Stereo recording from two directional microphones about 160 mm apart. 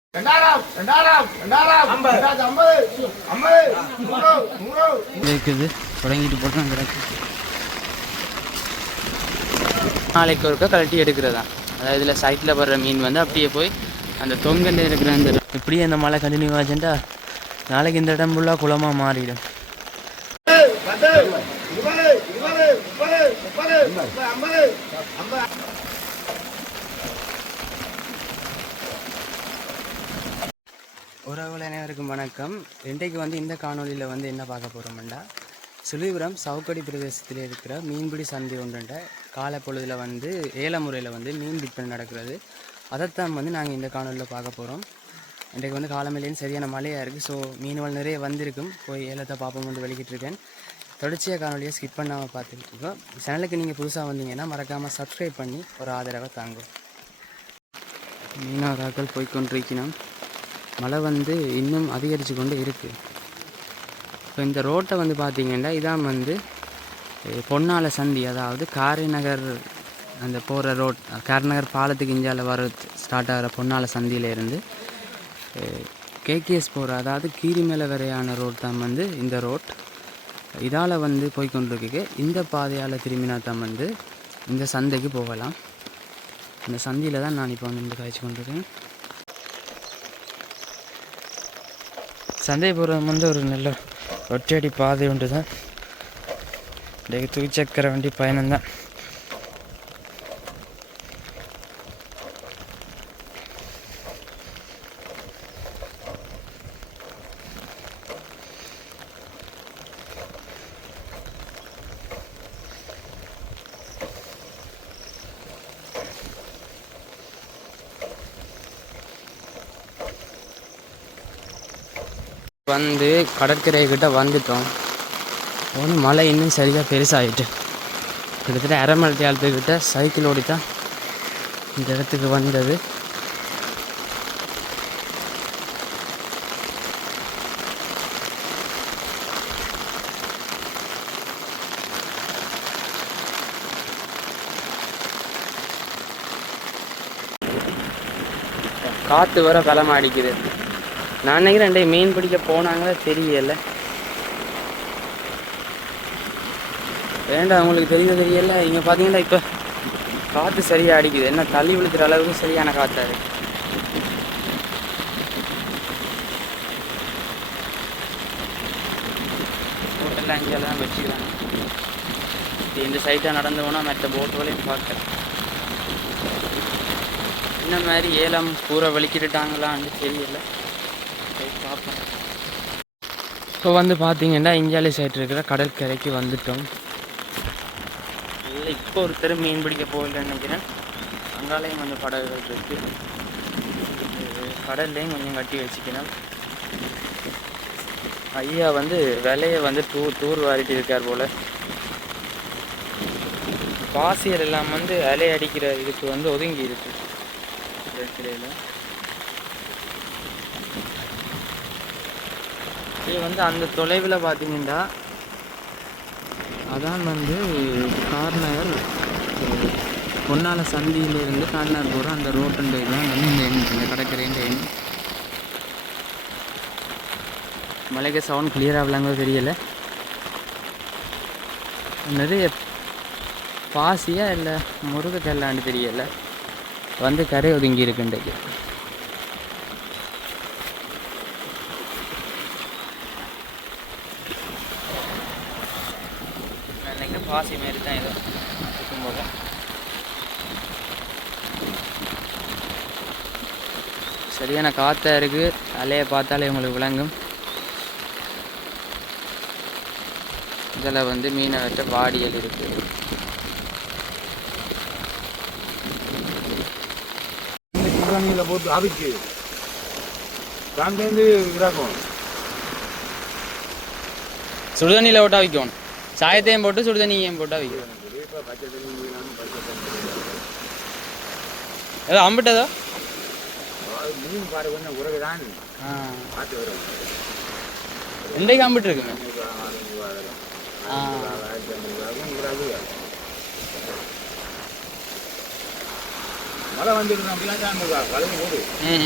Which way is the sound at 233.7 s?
15° left (ahead or behind).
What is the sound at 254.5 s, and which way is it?
Speech, 15° left (ahead or behind).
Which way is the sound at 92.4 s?
5° left (ahead or behind).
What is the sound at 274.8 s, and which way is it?
Speech, 10° left (ahead or behind).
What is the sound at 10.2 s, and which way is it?
Speech, 10° left (ahead or behind).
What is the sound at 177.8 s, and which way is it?
Speech, 15° left (ahead or behind).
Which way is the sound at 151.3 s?
15° left (ahead or behind).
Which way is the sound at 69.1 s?
5° left (ahead or behind).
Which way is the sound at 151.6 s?
5° left (ahead or behind).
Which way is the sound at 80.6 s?
10° left (ahead or behind).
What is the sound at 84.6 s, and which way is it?
Speech, 20° left (ahead or behind).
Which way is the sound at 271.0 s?
Centre (ahead or behind).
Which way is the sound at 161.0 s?
20° left (ahead or behind).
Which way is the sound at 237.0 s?
15° left (ahead or behind).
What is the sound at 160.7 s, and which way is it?
Speech, 20° left (ahead or behind).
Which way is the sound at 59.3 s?
20° left (ahead or behind).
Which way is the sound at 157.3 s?
20° left (ahead or behind).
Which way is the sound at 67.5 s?
5° left (ahead or behind).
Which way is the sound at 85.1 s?
5° left (ahead or behind).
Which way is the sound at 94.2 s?
5° left (ahead or behind).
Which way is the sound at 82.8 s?
Centre (ahead or behind).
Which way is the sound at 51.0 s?
5° right (ahead or behind).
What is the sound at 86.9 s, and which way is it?
Speech, centre (ahead or behind).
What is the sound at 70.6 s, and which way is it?
Speech, 5° left (ahead or behind).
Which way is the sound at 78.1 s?
5° left (ahead or behind).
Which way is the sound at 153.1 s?
5° left (ahead or behind).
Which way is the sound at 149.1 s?
20° left (ahead or behind).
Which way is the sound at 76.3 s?
10° left (ahead or behind).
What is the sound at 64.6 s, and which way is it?
Speech, centre (ahead or behind).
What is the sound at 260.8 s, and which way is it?
Speech, 15° left (ahead or behind).